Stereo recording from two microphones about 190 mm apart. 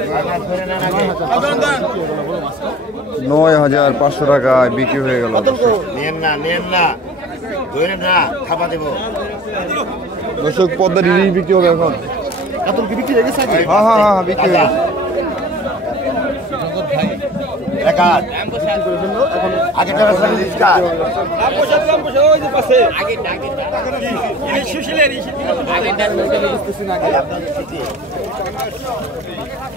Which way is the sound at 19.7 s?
20° left (ahead or behind).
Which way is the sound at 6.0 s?
40° left (ahead or behind).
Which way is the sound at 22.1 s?
35° right (ahead or behind).